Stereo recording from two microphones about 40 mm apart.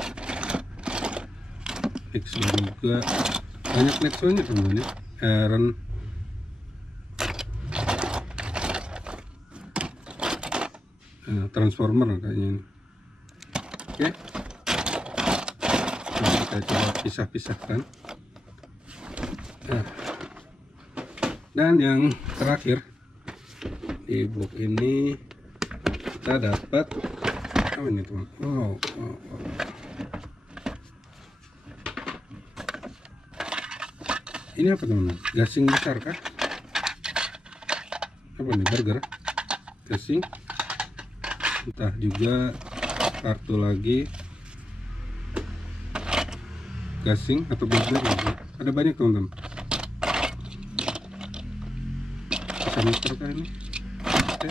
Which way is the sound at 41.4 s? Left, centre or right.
Right.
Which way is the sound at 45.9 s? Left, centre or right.
Centre.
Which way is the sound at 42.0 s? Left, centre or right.
Right.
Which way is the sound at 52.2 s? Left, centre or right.
Right.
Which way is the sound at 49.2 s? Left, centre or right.
Right.